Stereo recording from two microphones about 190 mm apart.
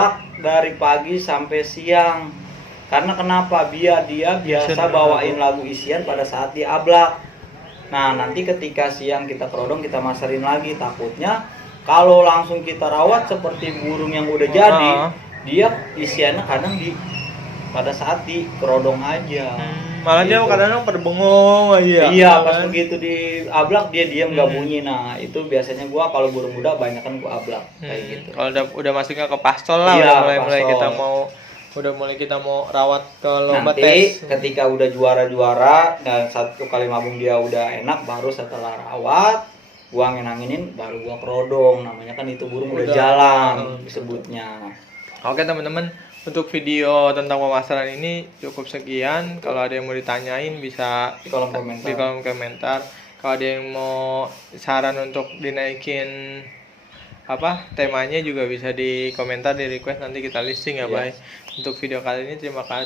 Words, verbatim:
dari pagi sampai siang. Karena kenapa? Biar dia biasa bawain lagu isian pada saat di ablak. Nah, nanti ketika siang kita kerodong, kita masterin lagi. Takutnya kalau langsung kita rawat seperti burung yang udah jadi, uh-huh. dia isiannya kadang di pada saat di kerodong aja. Hmm, malah gitu. Dia kadang-kadang berbengong aja. Iya, pas kan? Begitu di ablak dia diam nggak hmm. bunyi. Nah, itu biasanya gua kalau burung muda banyak kan gua ablak hmm. kayak gitu. Kalau udah udah masuknya ke pastol lah, iya, udah mulai-mulai kita mau udah mulai kita mau rawat ke lomba nanti, tes. Nanti ketika udah juara-juara dan satu kali mabung dia udah enak, baru setelah rawat gua ngenanginin, baru gua kerodong. Namanya kan itu burung udah, udah jalan hmm. disebutnya. Oke teman-teman, untuk video tentang pemasaran ini cukup sekian. Kalau ada yang mau ditanyain bisa di kolom komentar. Di kolom komentar. Kalau ada yang mau saran untuk dinaikin apa temanya juga bisa di komentar, di request, nanti kita listing ya, yes. Bye. Untuk video kali ini terima kasih.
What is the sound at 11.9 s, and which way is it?
Speech, 10° left (ahead or behind).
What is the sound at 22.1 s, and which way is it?
A man's voice, centre (ahead or behind).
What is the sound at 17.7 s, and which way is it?
Speech, centre (ahead or behind).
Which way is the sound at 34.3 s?
5° left (ahead or behind).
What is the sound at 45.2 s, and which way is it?
Speech, 10° right (ahead or behind).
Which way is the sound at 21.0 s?
20° right (ahead or behind).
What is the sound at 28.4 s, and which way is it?
A man's voice, 5° right (ahead or behind).